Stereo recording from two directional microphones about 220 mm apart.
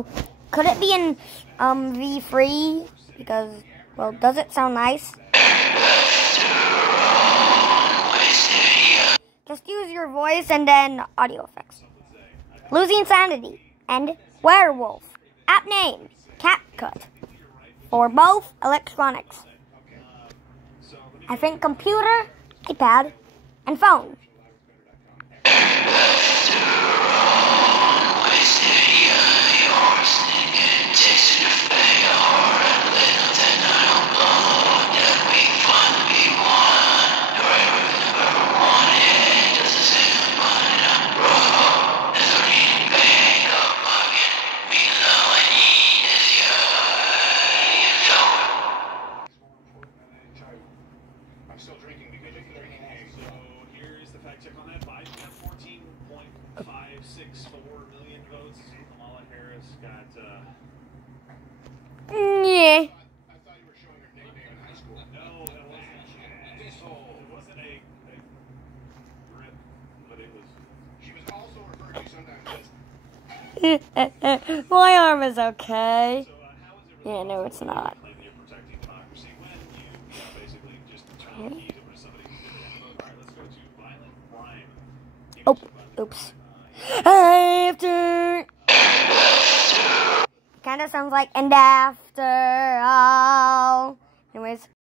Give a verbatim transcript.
could it be in um, V three? Because, well, does it sound nice? Just use your voice and then audio effects. Losing Sanity and Werewolf. App name, CapCut. For both electronics. I think computer, iPad, and phone. Yeah. My arm is okay. Yeah, no, it's not. Oh, oops. After. Kind of sounds like and after all. Anyways.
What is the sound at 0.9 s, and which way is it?
A child's voice, 5° left (ahead or behind).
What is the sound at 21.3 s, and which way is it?
A child's voice, 5° left (ahead or behind).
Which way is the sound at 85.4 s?
15° left (ahead or behind).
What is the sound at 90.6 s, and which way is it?
A woman's voice, 5° left (ahead or behind).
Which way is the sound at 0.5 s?
15° left (ahead or behind).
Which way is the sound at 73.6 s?
5° left (ahead or behind).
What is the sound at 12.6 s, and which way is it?
A woman's voice, 5° left (ahead or behind).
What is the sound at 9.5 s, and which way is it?
A woman's voice, 10° left (ahead or behind).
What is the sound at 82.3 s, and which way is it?
Whispering, 15° left (ahead or behind).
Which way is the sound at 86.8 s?
5° left (ahead or behind).